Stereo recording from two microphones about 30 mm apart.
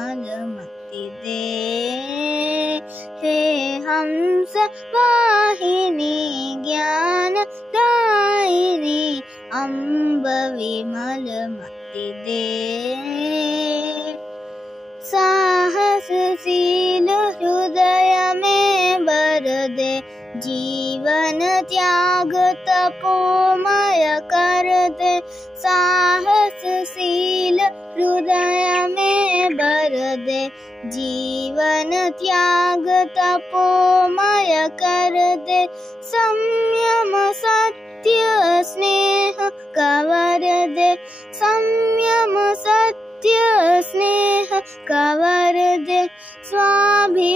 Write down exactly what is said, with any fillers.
मुक्ति दे हे हंस वाहिनी ज्ञान दायिनी अम्ब विमल मुक्ति दे साहसशील हृदय में बर दे जीवन त्याग तपोमय कर दे साहसशील हृदय में बर दे जीवन त्याग तपोमय कर दे संयम सत्य स्नेह कवर दे संयम सत्य स्नेह कवर दे स्वाभि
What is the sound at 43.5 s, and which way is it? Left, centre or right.
Child singing, right.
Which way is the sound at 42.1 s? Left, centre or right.
Right.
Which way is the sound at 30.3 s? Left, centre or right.
Centre.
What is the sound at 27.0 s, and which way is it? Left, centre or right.
Music, centre.